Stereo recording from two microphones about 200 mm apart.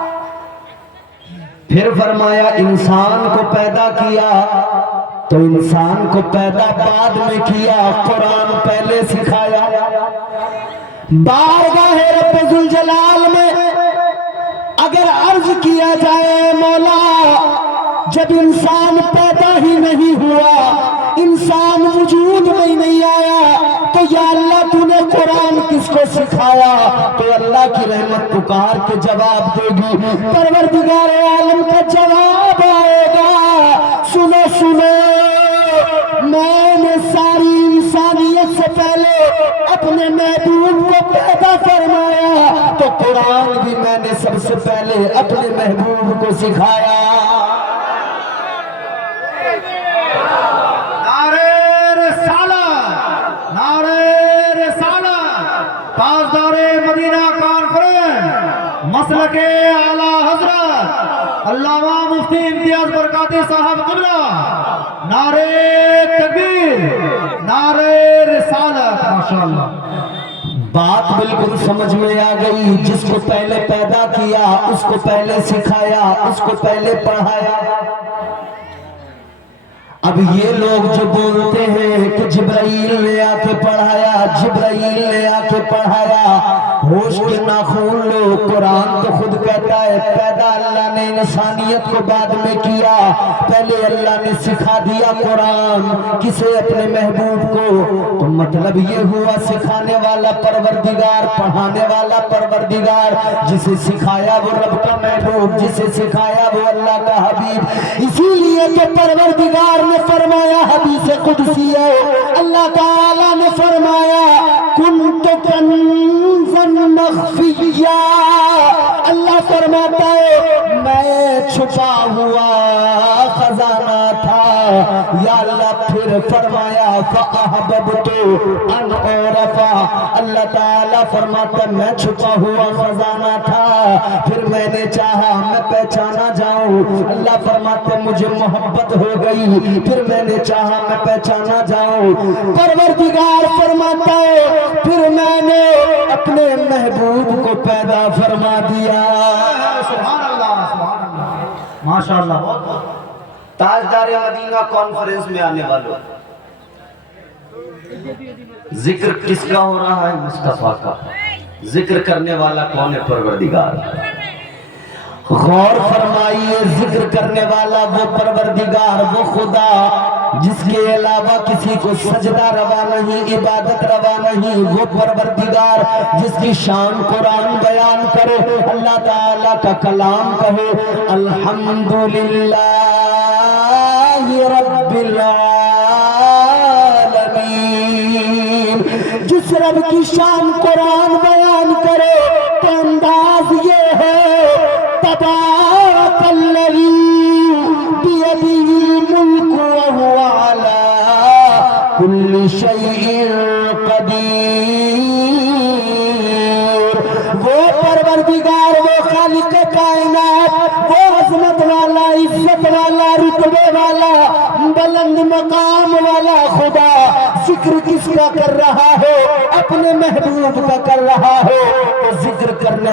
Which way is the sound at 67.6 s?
35° left (ahead or behind).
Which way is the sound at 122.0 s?
35° left (ahead or behind).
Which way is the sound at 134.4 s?
35° left (ahead or behind).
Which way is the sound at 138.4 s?
35° left (ahead or behind).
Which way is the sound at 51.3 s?
35° left (ahead or behind).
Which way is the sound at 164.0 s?
55° right (ahead or behind).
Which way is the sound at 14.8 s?
35° left (ahead or behind).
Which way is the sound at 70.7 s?
35° left (ahead or behind).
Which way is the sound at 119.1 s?
35° left (ahead or behind).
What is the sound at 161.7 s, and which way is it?
A man's voice, 40° left (ahead or behind).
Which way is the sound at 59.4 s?
40° left (ahead or behind).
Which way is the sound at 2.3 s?
10° left (ahead or behind).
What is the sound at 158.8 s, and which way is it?
A man's voice, 40° left (ahead or behind).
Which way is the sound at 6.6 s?
35° left (ahead or behind).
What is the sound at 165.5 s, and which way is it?
A man's voice, 35° left (ahead or behind).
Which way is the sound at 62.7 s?
40° left (ahead or behind).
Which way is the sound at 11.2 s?
35° left (ahead or behind).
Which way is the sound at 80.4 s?
35° left (ahead or behind).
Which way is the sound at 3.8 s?
35° left (ahead or behind).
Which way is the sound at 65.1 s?
35° left (ahead or behind).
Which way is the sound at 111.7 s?
35° left (ahead or behind).